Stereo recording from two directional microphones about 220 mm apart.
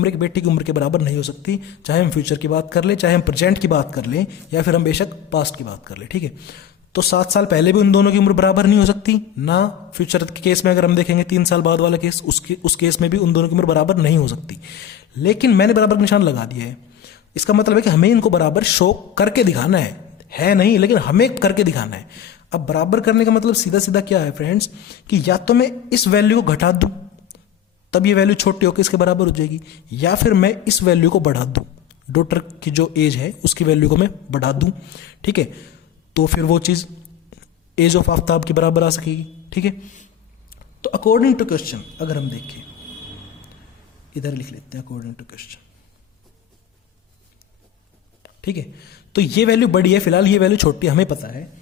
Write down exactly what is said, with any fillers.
उम्र एक बेटे की उम्र के बराबर नहीं हो सकती, चाहे हम फ्यूचर की बात कर ले, चाहे हम प्रेजेंट की बात कर लें, या फिर हम बेशक पास्ट की बात कर ले। ठीक है, तो सात साल पहले भी उन दोनों की उम्र बराबर नहीं हो सकती ना, फ्यूचर के केस में अगर हम देखेंगे तीन साल बाद वाला केस, उसके उस केस में भी उन दोनों की उम्र बराबर नहीं हो सकती। लेकिन मैंने बराबर का निशान लगा दिया है, इसका मतलब है कि हमें इनको बराबर शो करके दिखाना है, है नहीं लेकिन हमें करके दिखाना है। अब बराबर करने का मतलब सीधा सीधा क्या है फ्रेंड्स, कि या तो मैं इस वैल्यू को घटा दूं तब ये वैल्यू छोटी होकर इसके बराबर हो जाएगी, या फिर मैं इस वैल्यू को बढ़ा दूं, डॉटर की जो एज है उसकी वैल्यू को मैं बढ़ा दूं। ठीक है, तो फिर वो चीज एज ऑफ आफ्ताब के बराबर आ सकेगी। ठीक है, तो अकॉर्डिंग टू क्वेश्चन अगर हम देखें, इधर लिख लेते हैं अकॉर्डिंग टू क्वेश्चन। ठीक है, तो ये वैल्यू बड़ी है, फिलहाल ये वैल्यू छोटी है, हमें पता है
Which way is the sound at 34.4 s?
50° left (ahead or behind).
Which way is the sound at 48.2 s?
45° left (ahead or behind).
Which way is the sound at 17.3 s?
50° left (ahead or behind).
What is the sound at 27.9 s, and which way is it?
Speech, 50° left (ahead or behind).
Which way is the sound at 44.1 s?
45° left (ahead or behind).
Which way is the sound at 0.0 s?
50° left (ahead or behind).